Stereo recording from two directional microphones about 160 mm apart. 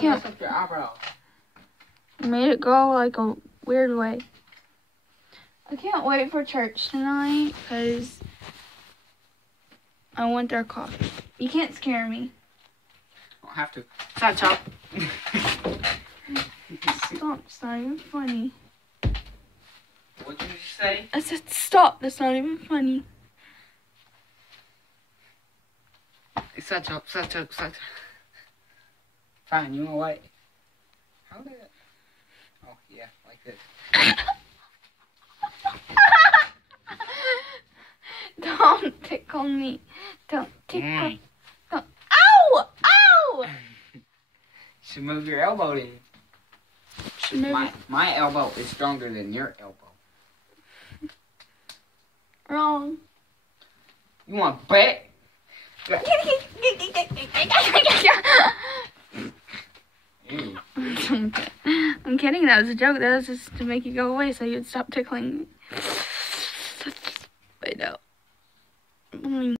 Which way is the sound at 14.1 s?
15° right (ahead or behind).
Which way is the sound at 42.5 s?
20° right (ahead or behind).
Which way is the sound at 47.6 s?
35° right (ahead or behind).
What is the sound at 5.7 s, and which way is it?
Speech, 25° right (ahead or behind).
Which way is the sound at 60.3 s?
Centre (ahead or behind).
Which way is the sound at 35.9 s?
10° right (ahead or behind).